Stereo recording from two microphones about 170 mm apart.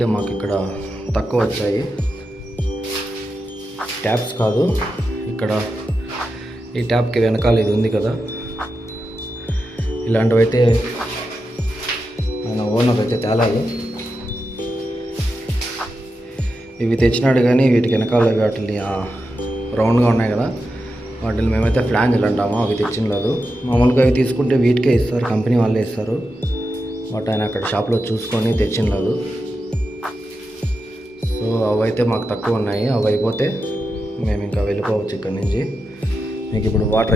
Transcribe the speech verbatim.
మాకు ఇక్కడ తక్కువ వచ్చాయి. ట్యాప్స్ కాదు, ఇక్కడ ఈ ట్యాప్కి వెనకాల ఇది ఉంది కదా, ఇలాంటివైతే ఆయన ఓనర్ అయితే తేలాయి. ఇవి తెచ్చినాడు కానీ వీటికి వెనకాల వాటిని రౌండ్గా ఉన్నాయి కదా, వాటిని మేమైతే ఫ్లాంజ్లు అంటాము, అవి తెచ్చినలేదు. మామూలుగా అవి తీసుకుంటే వీటికే ఇస్తారు, కంపెనీ వాళ్ళే ఇస్తారు. బట్ ఆయన అక్కడ షాప్లో చూసుకొని తెచ్చినలేదు. సో అవైతే మాకు తక్కువ ఉన్నాయి, అవి అయిపోతే మేము ఇంకా వెళ్ళిపోవచ్చు ఇక్కడ నుంచి. మీకు ఇప్పుడు వాటర్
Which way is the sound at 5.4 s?
5° left (ahead or behind).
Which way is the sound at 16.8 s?
5° left (ahead or behind).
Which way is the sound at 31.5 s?
15° left (ahead or behind).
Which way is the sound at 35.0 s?
25° left (ahead or behind).